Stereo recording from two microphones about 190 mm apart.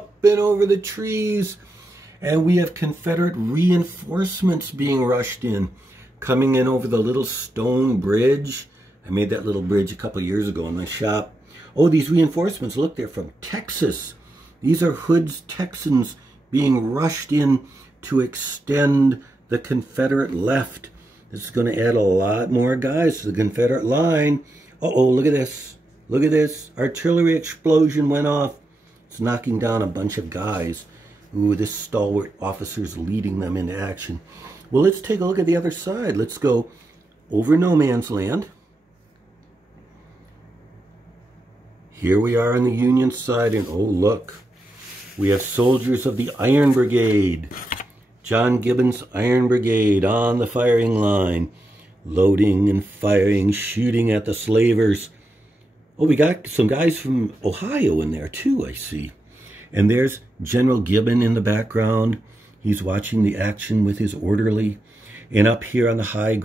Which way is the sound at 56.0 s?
5° right (ahead or behind).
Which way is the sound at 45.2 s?
10° right (ahead or behind).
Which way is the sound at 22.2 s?
10° right (ahead or behind).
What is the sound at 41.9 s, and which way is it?
Speech, 10° right (ahead or behind).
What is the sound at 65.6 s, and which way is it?
Speech, 10° right (ahead or behind).